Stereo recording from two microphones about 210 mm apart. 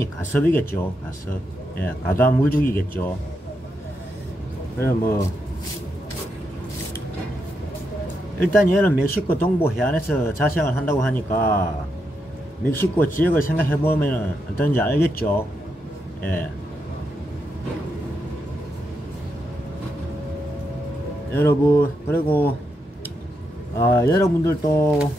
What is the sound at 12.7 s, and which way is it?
A man's voice, 10° left (ahead or behind).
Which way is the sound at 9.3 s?
10° left (ahead or behind).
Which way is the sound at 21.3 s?
10° left (ahead or behind).